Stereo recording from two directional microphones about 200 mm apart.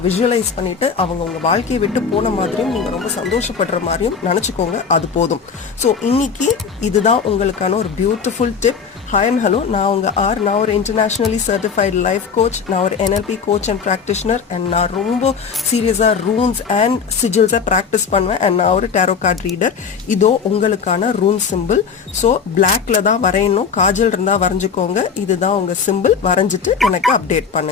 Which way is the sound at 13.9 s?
35° left (ahead or behind).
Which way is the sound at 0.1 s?
30° left (ahead or behind).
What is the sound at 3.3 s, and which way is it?
Speech, 35° left (ahead or behind).